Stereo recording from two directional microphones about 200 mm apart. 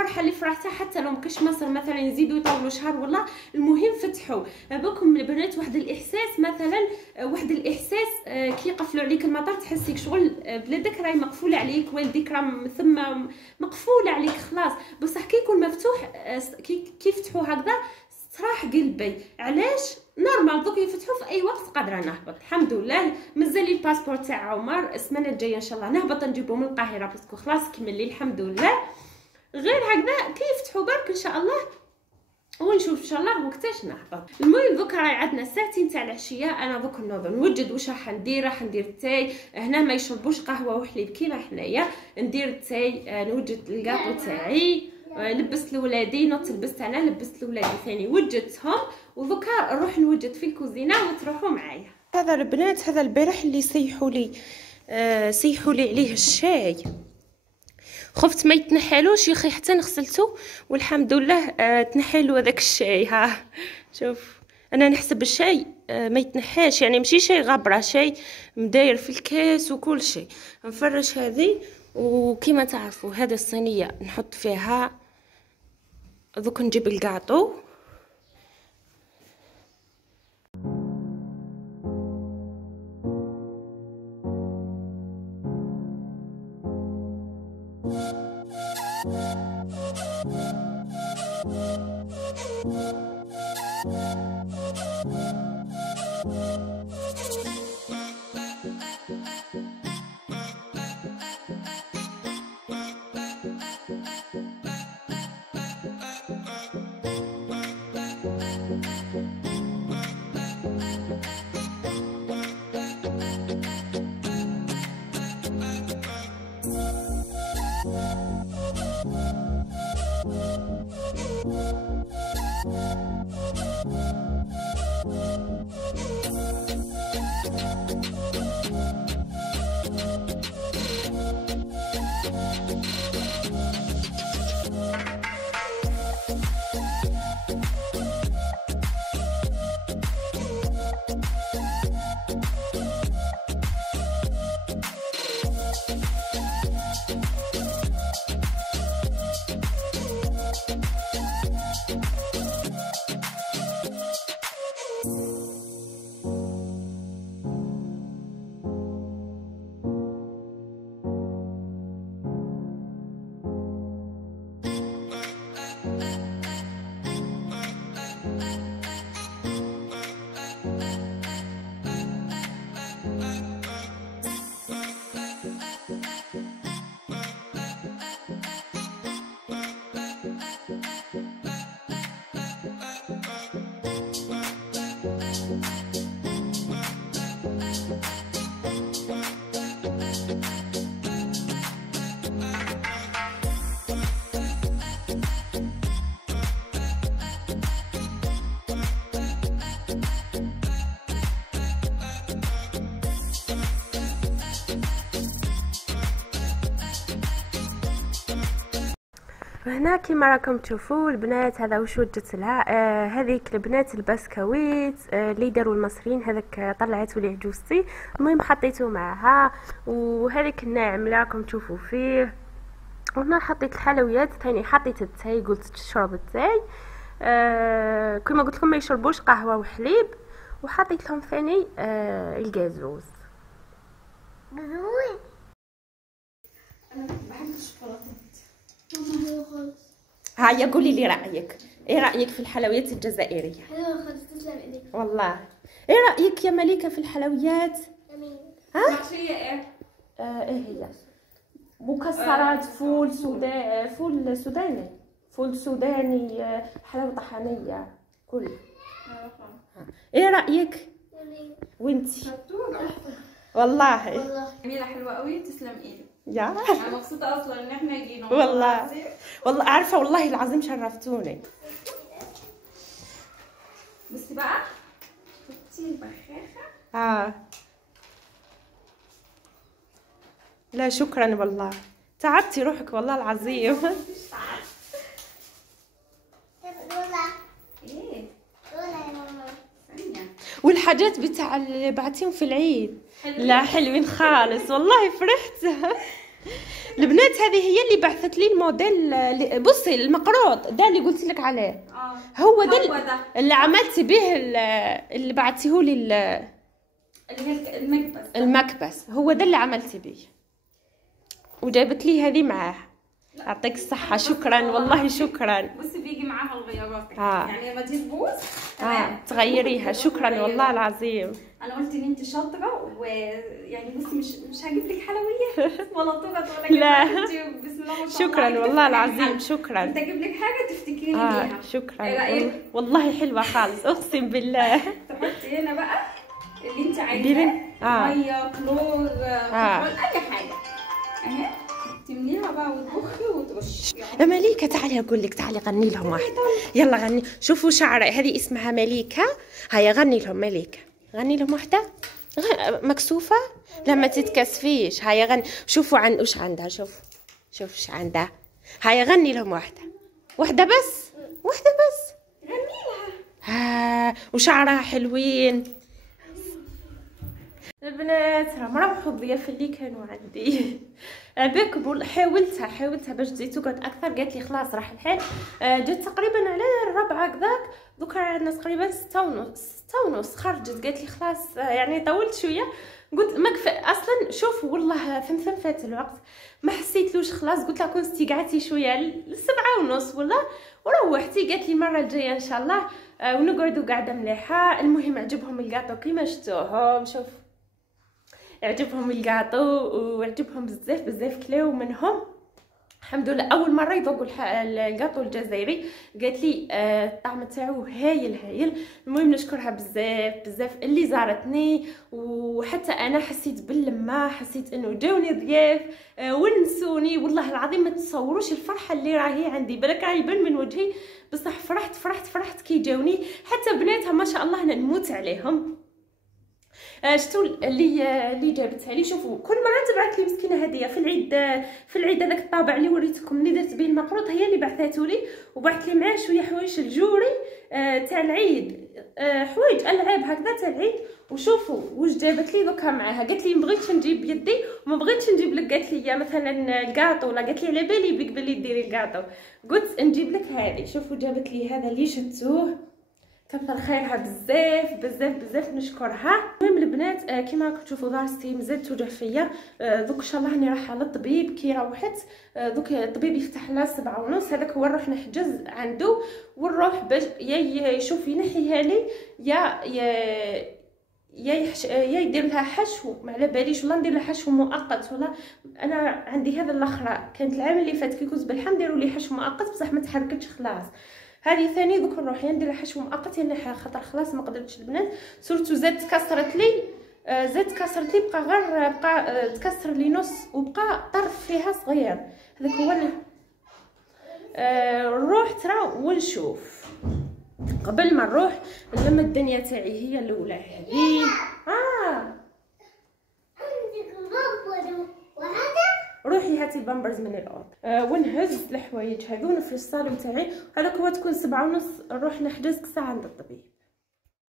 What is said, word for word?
الفرحه اللي فرحتها حتى لو مكاش مصر مثلا يزيدوا يطولوا شهر ولا المهم فتحوا بالكم البنات واحد الاحساس مثلا واحد الاحساس كي يقفلوا عليك المطار تحسيك شغل بلادك راهي مقفوله عليك والديك راه ثم مقفوله عليك خلاص. بصح كي يكون مفتوح كي يفتحوا هكذا صراح قلبي علاش نورمال دوك يفتحوا في اي وقت قادره نهبط الحمد لله. مازال لي الباسبور تاع عمر السمانه الجايه ان شاء الله نهبط نجيبو من القاهره باسكو خلاص كمل لي الحمد لله. غير هكذا كي يفتحوا برك ان شاء الله ونشوف ان شاء الله وقتاش نهبط. المهم دوكا راهي عندنا ساعتين تاع العشيه. انا دوك نوض نوجد واش راح ندير. راح ندير التاي هنا ما يشربوش قهوه وحليب كيما حنايا. ندير التاي نوجد الكاطو تاعي لبست لولادي نوت لبست انا لبست لولادي ثاني وجدتهم ودوكا نروح نوجد في الكوزينه وتروحوا معايا. هذا البنات هذا البارح اللي سيحوا لي آه سيحوا لي عليه الشاي خفت ما يتنحلوش يا اخي حتى غسلته والحمد لله آه تنحلوا هذاك الشاي. ها شوف انا نحسب الشاي آه ما يتنحاش يعني ماشي شاي غبره شاي مداير في الكاس وكل شيء. نفرش هذه وكما تعرفوا هذا الصينيه نحط فيها دوك نجيب الكاطو هنا كيما راكم تشوفوا البنات هذا واش وجدت لها. آه هذيك البنات البسكويت آه اللي داروا المصريين هذاك طلعته لي عجوزتي المهم حطيته معها وهذيك الناعم اللي راكم تشوفوا فيه. وهنا حطيت الحلويات ثاني حطيت التاي قلت تشرب التاي آه كما قلت لكم ما يشربوش قهوه وحليب. وحطيت لهم ثاني آه الكازوز انا بحب الشوكولاته. هيا قولي لي رايك ايه رايك في الحلويات الجزائريه؟ حلوه خالص تسلم ايديك والله. ايه رايك يا مليكه في الحلويات؟ جميل. ها محشيه ايه؟ آه ايه هي مكسرات فول سوداني فول سوداني فول سوداني حلاوه طحانيه كل. ايه رايك؟ جميل. وانتي؟ والله والله جميله حلوه قوي تسلم ايدك. يا انا مبسوطه اصلا ان احنا جينا والله والله عارفه والله العظيم شرفتوني. بصي بقى حطي البخاخه. اه لا شكرا والله، تعبتي روحك والله العظيم. ايه والحاجات بتاع اللي بعتيهم في العيد حلوين. لا حلوين خالص والله فرحت. البنات هذه هي اللي بعثت لي الموديل. بصي المقروط ده اللي قلت لك عليه اه هو ده اللي عملتي به اللي بعتيه لي اللي هي المكبس. المكبس هو ده اللي عملتي به وجابت لي هذه معاه. يعطيك الصحة شكرا والله شكرا. بصي بيجي معاها الغيارات آه. يعني لما تجي تبوظ آه. تغيريها. شكرا والله العظيم. انا قلت ان انت شاطره ويعني بصي مش مش هجيب لك حلويات ولا طرط ولا كده. لا بسم الله ما شاء الله. شكرا والله العظيم شكرا. انت اجيب لك حاجه تفتكريني آه. بيها. شكرا إيه والله حلوه خالص اقسم بالله. تحطي هنا بقى اللي انت عايزاه آه. ميه كلور آه. اي حاجه اهي تمليها بقى وتبخي وترشي. يا مليكه تعالي اقول لك، تعالي غني لهم واحد. يلا غني. شوفوا شعر هذه اسمها مليكه. هيا غني لهم مليكه، غني لهم واحده مكسوفه. لا ما تتكسفيش. هيا غني. شوفوا عن وش عندها. شوف شوف ايش عندها. هيا غني لهم واحده واحده بس واحده بس غني لها. ها وشعرها حلوين. البنات راهم روحوا الضياف اللي كانوا عندي. عباكم حاولتها حاولتها باش تزيد تقعد اكثر، قالت لي خلاص راح الحال. جات تقريبا على الربعه كذاك، دوكا عندنا تقريبا ستة ونص ستة ونص خرجت. قالت لي خلاص يعني طولت شويه. قلت ما كفى اصلا. شوف والله ثمثم فات الوقت ما حسيتلوش خلاص. قلت لها كون استقعدتي شويه لسبعة ونص ولا وروحتي. قالت لي المره الجايه ان شاء الله ونقعدوا قاعده مليحه. المهم عجبهم الكاطو كيما شفتوهم. شوف عجبهم الكاطو وعجبهم بزاف بزاف كلاو منهم الحمد لله. اول مره يذوقوا الكاطو الجزائري. قالت لي آه الطعم تاعو هايل هايل. المهم نشكرها بزاف بزاف اللي زارتني، وحتى انا حسيت باللمه، حسيت انه جاوني ضياف آه ونسوني. والله العظيم ما تصوروش الفرحه اللي راهي عندي، بالك راهي يبان من وجهي بصح فرحت فرحت فرحت كي جاوني. حتى بناتها ما شاء الله انا نموت عليهم. شتو اللي اللي جابتها لي. شوفوا كل مره تبعث لي مسكينه هديه في العيد. في العيد هذاك الطابع اللي وريتكم اللي درت به المقروط هي اللي بعثاتو لي، وبعث لي معاه شويه حوايج الجوري آه تاع العيد، آه حوايج العاب هكذا تاع العيد. وشوفوا واش جابت لي دوكا معاها. قالت لي ما بغيتش نجيب بيدي وما بغيتش نجيب لك. قالت لي مثلا الكاطو ولا قالت لي على بالي بك بلي ديري الكاطو. قلت نجيب لك هذه. شوفوا جابت لي هذا اللي شفتوه كثر خيرها بزاف بزاف بزاف نشكرها. المهم البنات آه كيما راكم تشوفوا ضرستي مازال توجع فيا. آه دوك ان شاء الله راني رايحه للطبيب. كي روحت آه دوك الطبيب يفتح لنا سبعة ونص. هذاك هو نروح نحجز عنده ونروح باش يا يشوف ينحيها لي يا يا يا يحش... يا يدير لها حشو. ما على باليش ولا ندير لها حشو مؤقت ولا. انا عندي هذا الاخرى كانت العام اللي فات كي كنت بالحم نديروا لي حشو مؤقت بصح ما تحركتش خلاص. هذه ثاني دوك نروح يا ندير حشو مؤقت يا خاطر خلاص ما قدرتش البنات. سورتو زاد تكسرت لي آه زاد تكسرت لي بقى غير بقى آه تكسر لي نص وبقى طرف فيها صغير. هذاك هو اللي آه نروح ترى ونشوف. قبل ما نروح نلم الدنيا تاعي هي الاولى هذه. اه روحي هاتي البامبرز من الاوضه أه ونهز الحوايج هذون في الصالون تاعي. هذاك هو تكون سبعة ونص نروح نحجز ساعه عند الطبيب.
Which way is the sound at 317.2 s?
Centre (ahead or behind).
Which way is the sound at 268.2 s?
Centre (ahead or behind).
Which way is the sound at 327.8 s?
Centre (ahead or behind).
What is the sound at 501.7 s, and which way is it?
A woman's voice, 15° left (ahead or behind).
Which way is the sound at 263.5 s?
Centre (ahead or behind).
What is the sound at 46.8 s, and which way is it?
A woman's voice, centre (ahead or behind).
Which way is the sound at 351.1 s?
5° left (ahead or behind).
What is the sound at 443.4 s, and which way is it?
A woman's voice, 5° left (ahead or behind).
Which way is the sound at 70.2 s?
Centre (ahead or behind).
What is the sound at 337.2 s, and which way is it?
A woman's voice, centre (ahead or behind).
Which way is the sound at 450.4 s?
25° left (ahead or behind).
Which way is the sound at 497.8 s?
5° left (ahead or behind).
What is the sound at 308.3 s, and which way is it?
A woman's voice, 5° left (ahead or behind).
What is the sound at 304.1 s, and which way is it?
A woman's voice, 10° left (ahead or behind).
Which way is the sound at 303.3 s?
10° left (ahead or behind).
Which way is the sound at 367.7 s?
10° right (ahead or behind).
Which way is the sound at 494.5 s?
5° left (ahead or behind).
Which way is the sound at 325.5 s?
Centre (ahead or behind).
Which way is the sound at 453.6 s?
15° left (ahead or behind).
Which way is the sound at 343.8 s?
5° left (ahead or behind).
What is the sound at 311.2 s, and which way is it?
A woman's voice, centre (ahead or behind).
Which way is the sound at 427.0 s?
Centre (ahead or behind).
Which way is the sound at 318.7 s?
5° left (ahead or behind).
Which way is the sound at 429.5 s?
10° left (ahead or behind).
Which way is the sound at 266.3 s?
Centre (ahead or behind).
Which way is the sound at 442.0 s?
15° left (ahead or behind).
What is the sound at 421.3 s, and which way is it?
A woman's voice, centre (ahead or behind).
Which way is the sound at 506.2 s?
10° left (ahead or behind).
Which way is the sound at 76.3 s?
5° right (ahead or behind).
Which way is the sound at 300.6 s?
30° left (ahead or behind).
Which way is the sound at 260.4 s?
20° left (ahead or behind).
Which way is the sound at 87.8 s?
Centre (ahead or behind).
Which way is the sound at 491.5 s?
Centre (ahead or behind).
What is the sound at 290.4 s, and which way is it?
A woman's voice, centre (ahead or behind).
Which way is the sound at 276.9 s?
Centre (ahead or behind).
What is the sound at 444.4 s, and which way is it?
A woman's voice, 5° left (ahead or behind).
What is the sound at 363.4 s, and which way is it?
A woman's voice, centre (ahead or behind).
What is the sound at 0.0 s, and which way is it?
A woman's voice, centre (ahead or behind).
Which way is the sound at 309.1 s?
15° left (ahead or behind).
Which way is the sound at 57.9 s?
10° right (ahead or behind).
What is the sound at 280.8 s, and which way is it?
A woman's voice, centre (ahead or behind).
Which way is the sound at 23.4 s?
Centre (ahead or behind).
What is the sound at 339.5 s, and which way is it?
A woman's voice, centre (ahead or behind).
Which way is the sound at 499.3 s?
35° left (ahead or behind).